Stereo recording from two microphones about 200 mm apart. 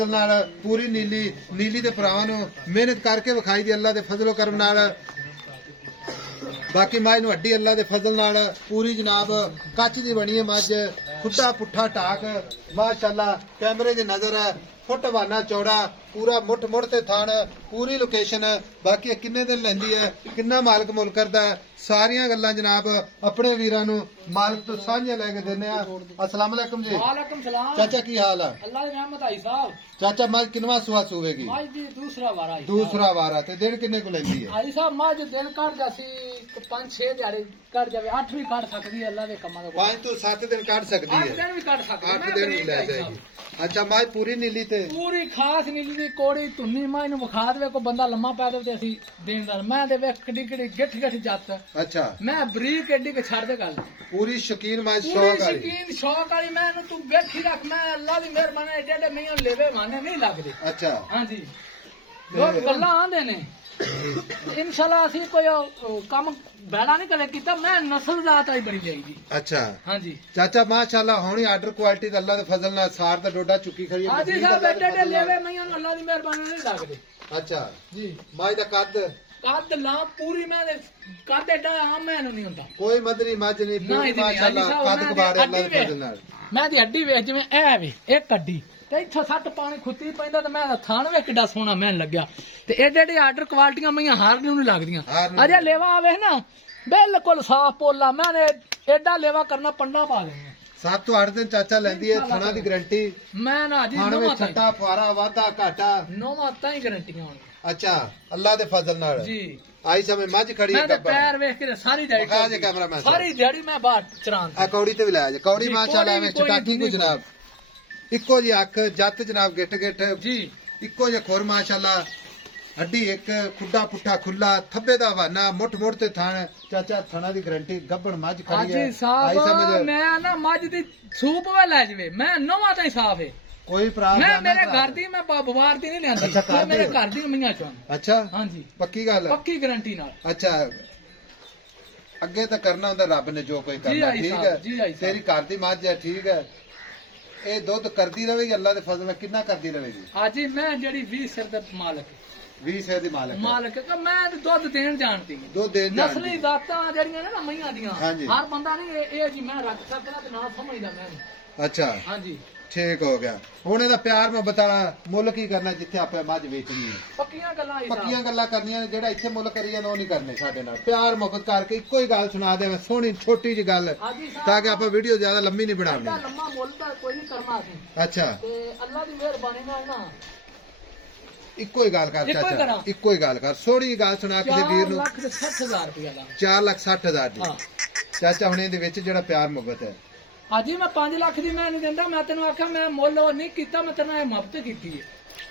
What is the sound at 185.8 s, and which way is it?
Speech, 55° left (ahead or behind).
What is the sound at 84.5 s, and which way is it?
Speech, 35° left (ahead or behind).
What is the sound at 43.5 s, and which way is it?
A man's voice, 50° right (ahead or behind).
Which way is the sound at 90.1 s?
15° left (ahead or behind).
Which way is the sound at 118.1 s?
40° left (ahead or behind).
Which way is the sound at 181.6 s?
45° left (ahead or behind).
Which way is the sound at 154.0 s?
60° left (ahead or behind).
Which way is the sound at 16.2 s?
25° left (ahead or behind).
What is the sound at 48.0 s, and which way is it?
Speech, 30° left (ahead or behind).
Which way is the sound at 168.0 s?
25° left (ahead or behind).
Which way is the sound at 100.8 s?
60° left (ahead or behind).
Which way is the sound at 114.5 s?
10° left (ahead or behind).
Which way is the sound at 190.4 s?
30° left (ahead or behind).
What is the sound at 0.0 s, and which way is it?
A man's voice, 45° left (ahead or behind).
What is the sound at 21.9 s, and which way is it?
A man's voice, 55° left (ahead or behind).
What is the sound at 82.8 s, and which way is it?
A man's voice, 20° left (ahead or behind).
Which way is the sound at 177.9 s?
45° left (ahead or behind).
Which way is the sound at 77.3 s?
25° left (ahead or behind).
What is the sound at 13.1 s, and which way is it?
A man's voice, 10° right (ahead or behind).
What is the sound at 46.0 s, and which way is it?
Speech, 20° right (ahead or behind).